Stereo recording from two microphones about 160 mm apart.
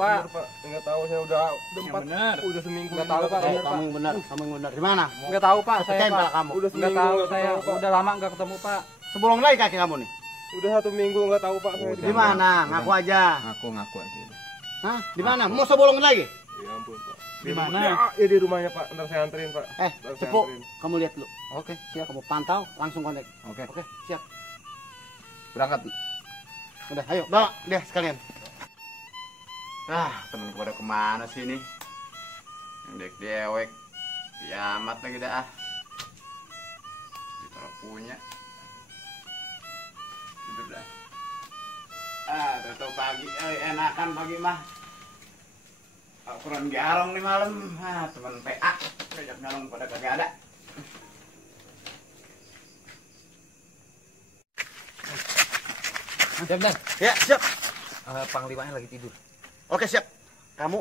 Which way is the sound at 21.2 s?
10° left (ahead or behind).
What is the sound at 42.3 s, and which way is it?
Music, 15° right (ahead or behind).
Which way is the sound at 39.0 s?
15° left (ahead or behind).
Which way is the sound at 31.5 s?
10° left (ahead or behind).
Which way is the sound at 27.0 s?
20° right (ahead or behind).